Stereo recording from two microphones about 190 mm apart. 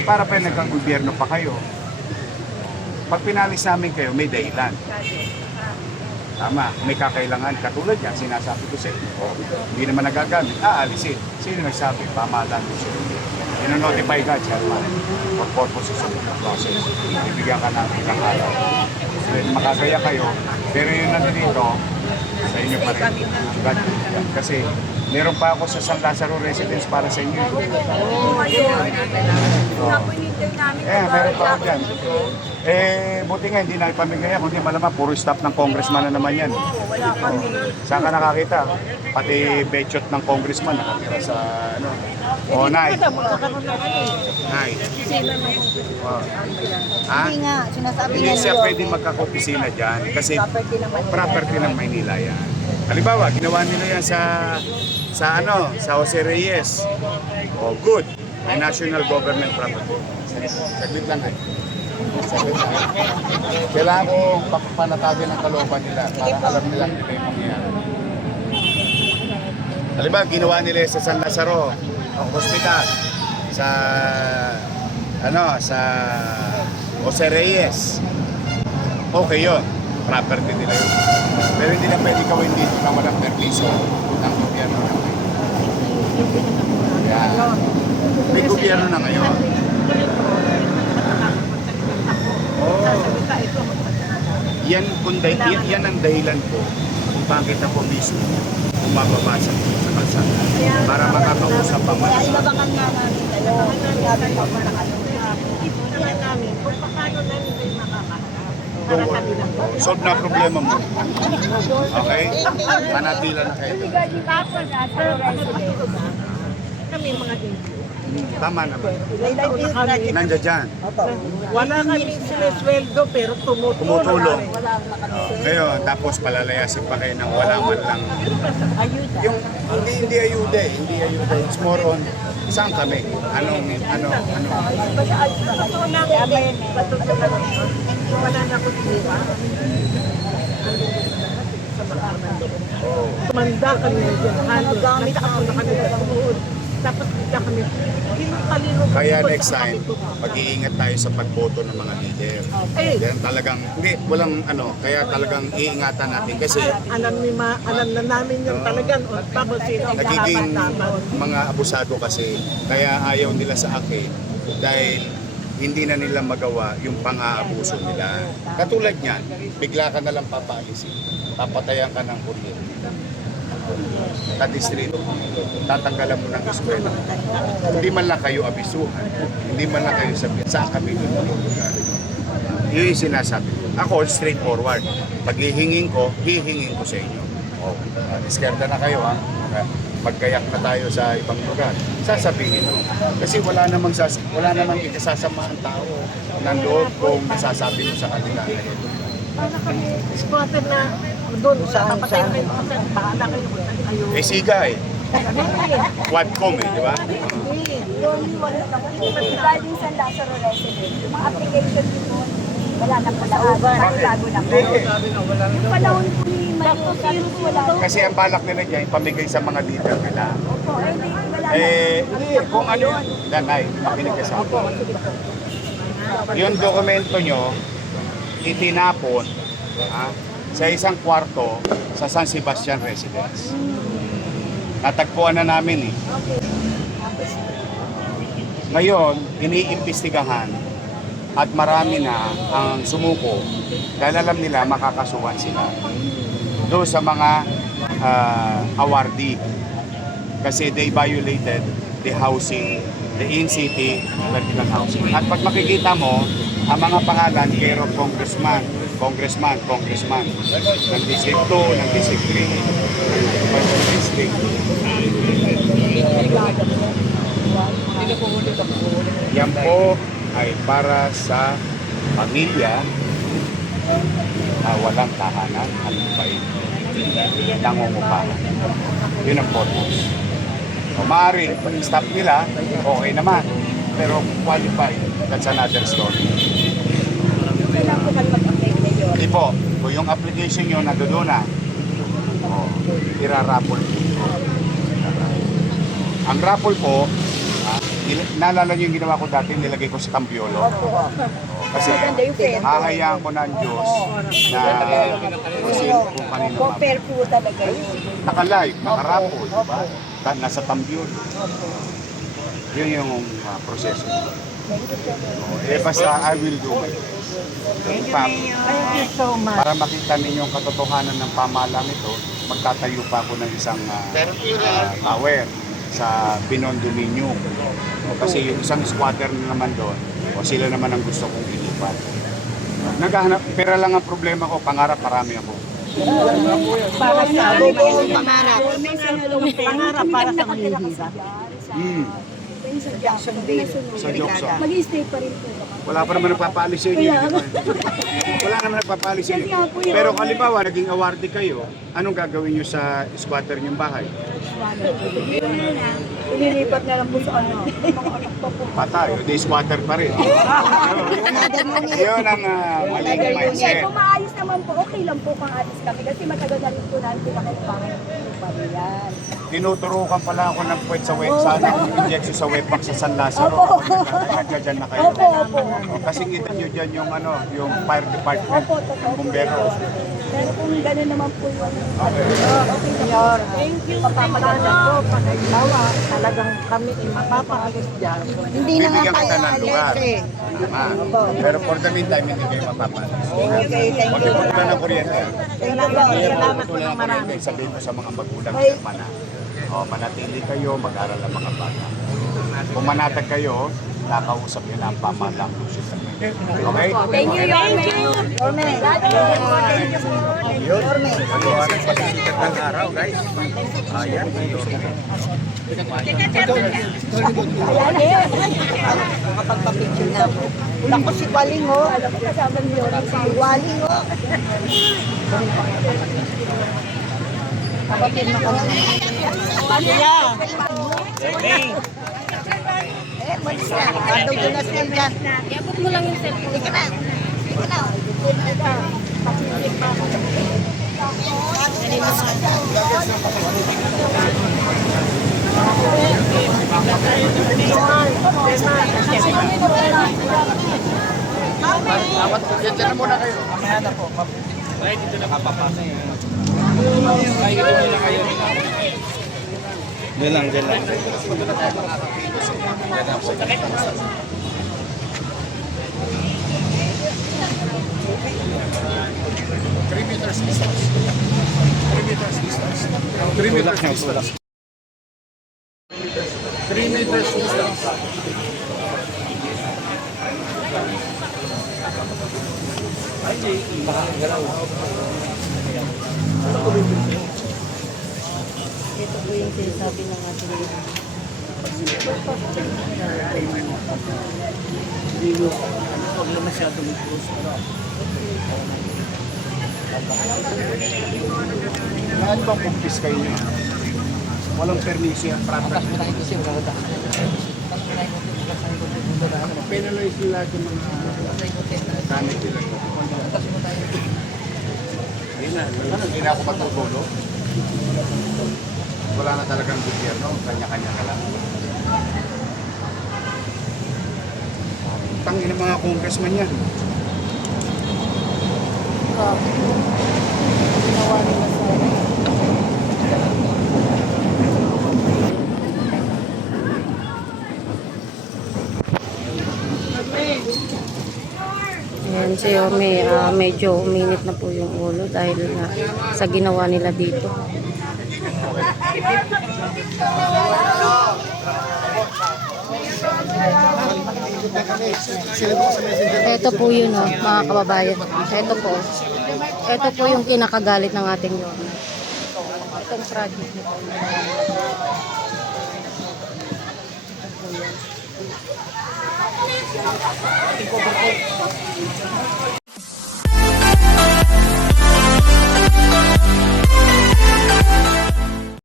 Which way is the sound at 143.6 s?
Centre (ahead or behind).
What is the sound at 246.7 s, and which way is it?
Speech, 5° left (ahead or behind).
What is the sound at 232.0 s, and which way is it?
Speech, 5° left (ahead or behind).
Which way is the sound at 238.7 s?
10° left (ahead or behind).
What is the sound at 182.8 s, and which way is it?
Speech, centre (ahead or behind).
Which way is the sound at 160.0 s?
20° right (ahead or behind).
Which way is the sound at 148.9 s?
20° right (ahead or behind).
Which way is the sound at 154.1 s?
25° right (ahead or behind).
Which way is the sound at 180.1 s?
5° right (ahead or behind).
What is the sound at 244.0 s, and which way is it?
Speech, 5° left (ahead or behind).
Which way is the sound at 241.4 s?
10° left (ahead or behind).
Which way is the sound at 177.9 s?
5° right (ahead or behind).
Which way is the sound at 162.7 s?
25° right (ahead or behind).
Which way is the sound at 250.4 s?
5° left (ahead or behind).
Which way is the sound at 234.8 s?
5° left (ahead or behind).